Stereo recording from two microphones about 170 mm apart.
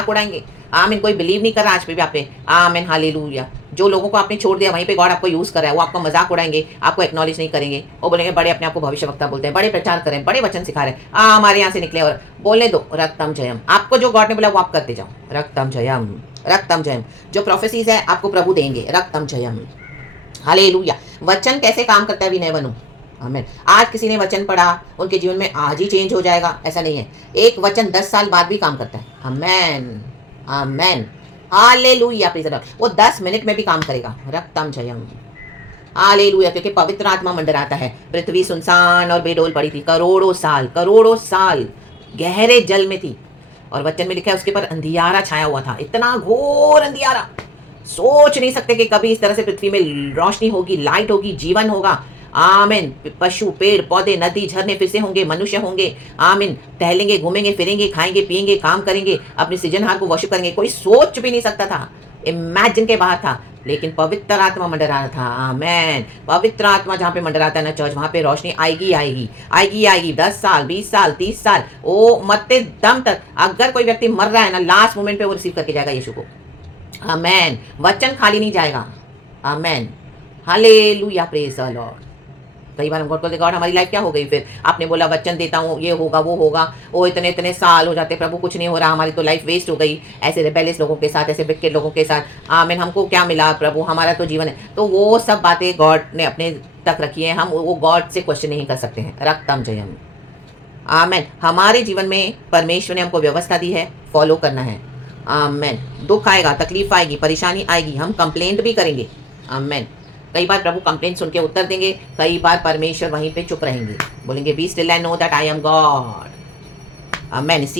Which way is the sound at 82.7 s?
10° left (ahead or behind).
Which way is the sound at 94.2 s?
10° left (ahead or behind).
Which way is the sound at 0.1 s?
10° left (ahead or behind).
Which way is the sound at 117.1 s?
15° left (ahead or behind).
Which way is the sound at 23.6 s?
15° left (ahead or behind).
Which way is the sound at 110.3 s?
10° left (ahead or behind).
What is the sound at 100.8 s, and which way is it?
A woman's voice, 15° left (ahead or behind).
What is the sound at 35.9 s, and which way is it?
Speech, 15° left (ahead or behind).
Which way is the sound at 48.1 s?
10° left (ahead or behind).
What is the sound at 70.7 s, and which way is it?
A man's voice, 10° left (ahead or behind).